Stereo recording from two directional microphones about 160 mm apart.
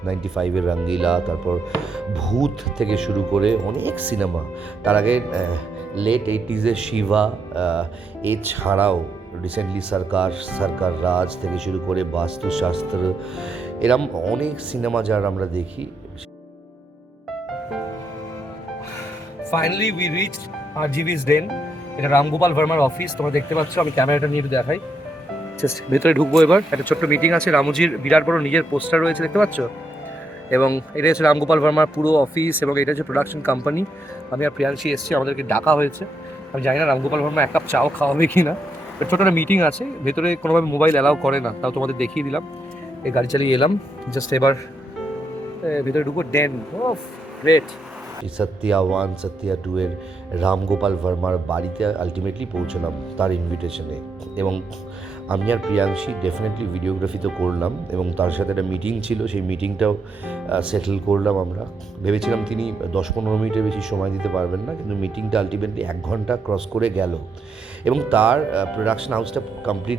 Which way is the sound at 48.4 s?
5° right (ahead or behind).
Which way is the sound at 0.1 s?
5° right (ahead or behind).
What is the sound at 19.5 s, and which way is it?
Speech, 20° left (ahead or behind).